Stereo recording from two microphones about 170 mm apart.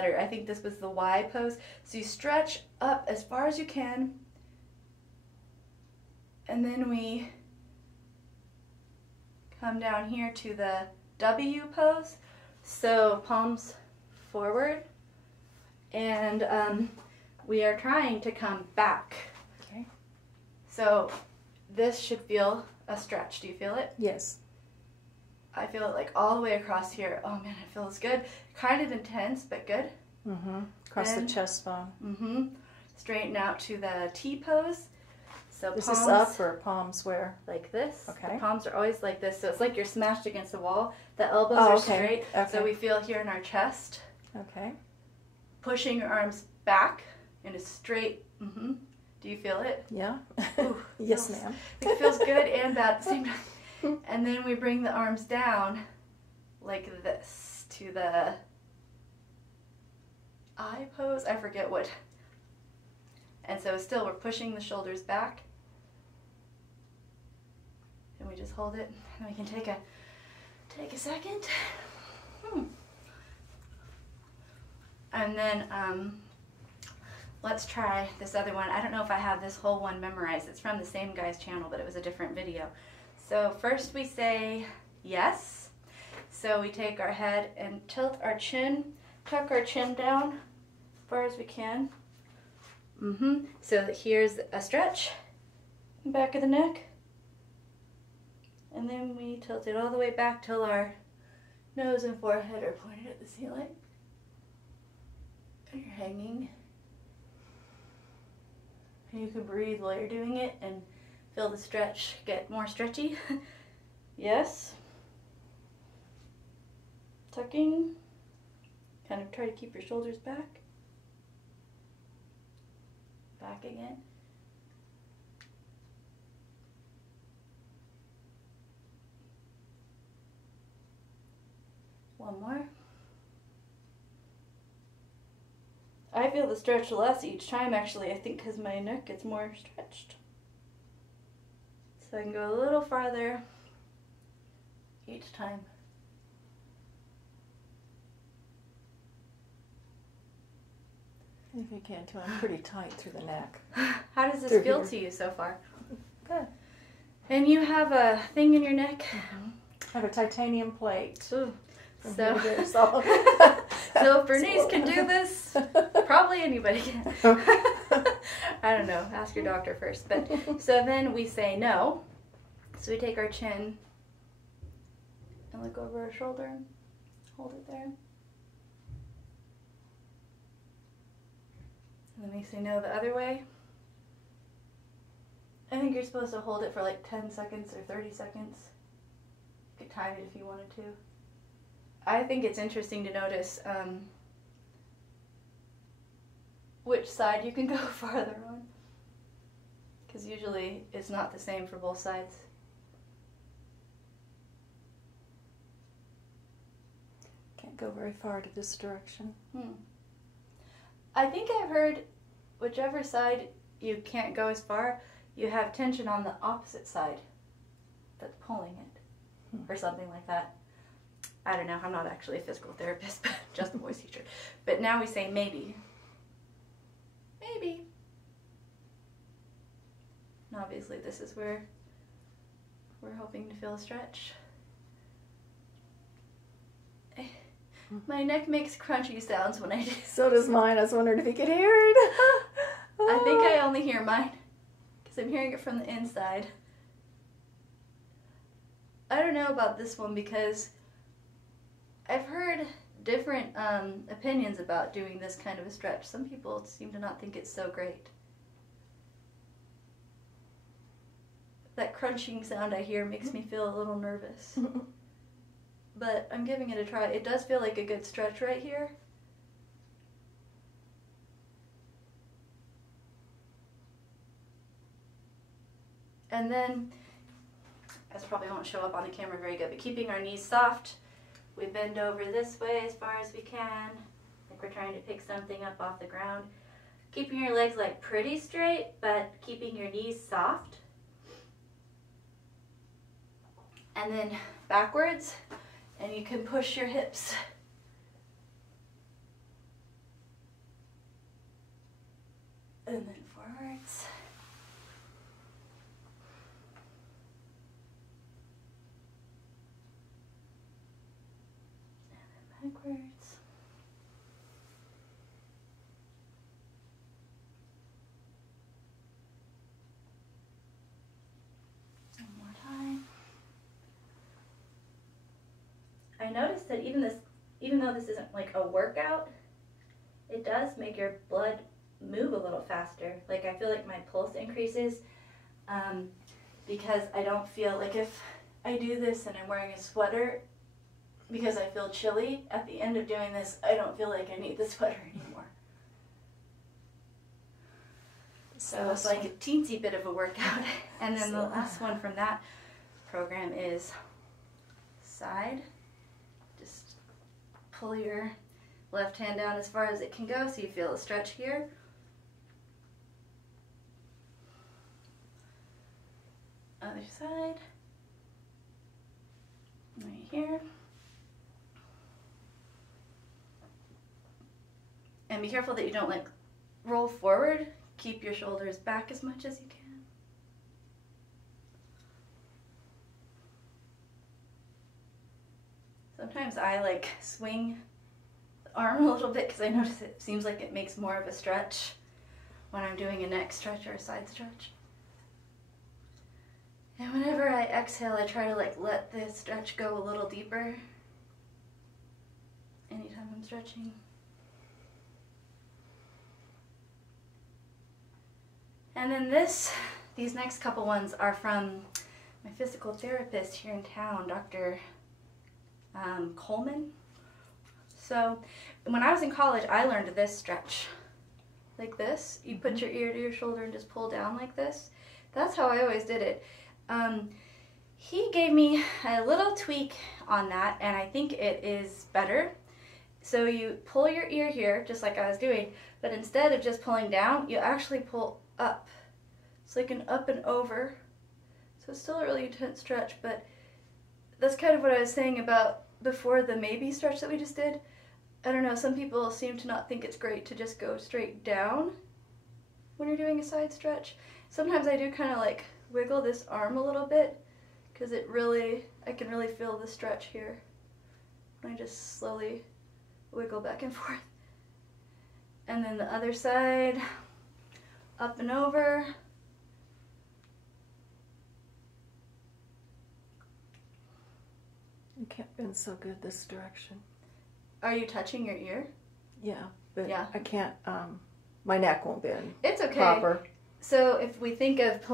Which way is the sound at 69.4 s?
Centre (ahead or behind).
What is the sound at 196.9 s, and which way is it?
A woman's voice, centre (ahead or behind).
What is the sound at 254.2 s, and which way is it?
A woman's voice, centre (ahead or behind).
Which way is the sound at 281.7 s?
Centre (ahead or behind).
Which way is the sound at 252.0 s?
Centre (ahead or behind).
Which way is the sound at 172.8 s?
5° right (ahead or behind).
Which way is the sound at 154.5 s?
15° left (ahead or behind).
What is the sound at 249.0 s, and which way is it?
A woman's voice, centre (ahead or behind).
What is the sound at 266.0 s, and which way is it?
A woman's voice, centre (ahead or behind).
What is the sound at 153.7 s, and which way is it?
Speech, 5° right (ahead or behind).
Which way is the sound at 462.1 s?
Centre (ahead or behind).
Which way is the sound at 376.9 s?
5° right (ahead or behind).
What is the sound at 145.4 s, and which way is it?
A woman's voice, 5° right (ahead or behind).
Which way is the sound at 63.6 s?
Centre (ahead or behind).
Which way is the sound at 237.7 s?
5° right (ahead or behind).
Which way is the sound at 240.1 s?
15° left (ahead or behind).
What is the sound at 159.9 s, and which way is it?
Speech, 15° left (ahead or behind).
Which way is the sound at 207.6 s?
15° left (ahead or behind).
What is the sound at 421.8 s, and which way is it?
A woman's voice, centre (ahead or behind).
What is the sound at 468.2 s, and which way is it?
Speech, centre (ahead or behind).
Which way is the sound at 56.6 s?
Centre (ahead or behind).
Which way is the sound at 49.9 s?
15° left (ahead or behind).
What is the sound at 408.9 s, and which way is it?
A woman's voice, centre (ahead or behind).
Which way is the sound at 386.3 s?
5° left (ahead or behind).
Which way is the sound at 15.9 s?
Centre (ahead or behind).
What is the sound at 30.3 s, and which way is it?
A woman's voice, 20° left (ahead or behind).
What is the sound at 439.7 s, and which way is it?
A woman's voice, centre (ahead or behind).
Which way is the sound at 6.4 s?
Centre (ahead or behind).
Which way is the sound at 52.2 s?
Centre (ahead or behind).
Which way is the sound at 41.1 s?
15° left (ahead or behind).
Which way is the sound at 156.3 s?
15° left (ahead or behind).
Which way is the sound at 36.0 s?
15° left (ahead or behind).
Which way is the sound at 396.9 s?
5° right (ahead or behind).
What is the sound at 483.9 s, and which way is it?
Speech, 5° right (ahead or behind).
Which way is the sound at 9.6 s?
Centre (ahead or behind).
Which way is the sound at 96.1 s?
Centre (ahead or behind).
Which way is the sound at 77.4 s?
Centre (ahead or behind).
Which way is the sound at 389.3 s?
5° left (ahead or behind).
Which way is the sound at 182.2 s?
5° right (ahead or behind).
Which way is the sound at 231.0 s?
Centre (ahead or behind).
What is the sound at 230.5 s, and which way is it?
Speech, centre (ahead or behind).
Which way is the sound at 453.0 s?
Centre (ahead or behind).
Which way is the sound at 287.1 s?
5° left (ahead or behind).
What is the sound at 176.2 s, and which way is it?
A woman's voice, centre (ahead or behind).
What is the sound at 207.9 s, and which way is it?
A woman's voice, 15° left (ahead or behind).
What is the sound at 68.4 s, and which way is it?
Speech, centre (ahead or behind).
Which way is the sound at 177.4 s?
Centre (ahead or behind).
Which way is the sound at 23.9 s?
15° left (ahead or behind).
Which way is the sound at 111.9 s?
5° right (ahead or behind).